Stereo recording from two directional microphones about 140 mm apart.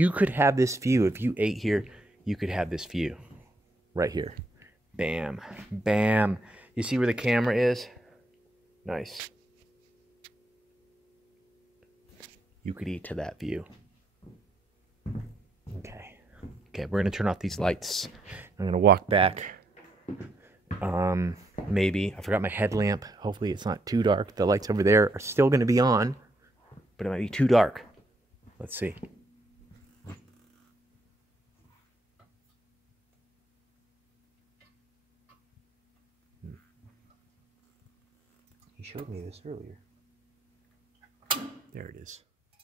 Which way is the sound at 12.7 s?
Centre (ahead or behind).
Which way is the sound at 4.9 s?
5° right (ahead or behind).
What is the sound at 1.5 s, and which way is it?
Speech, centre (ahead or behind).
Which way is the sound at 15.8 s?
20° right (ahead or behind).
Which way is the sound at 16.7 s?
Centre (ahead or behind).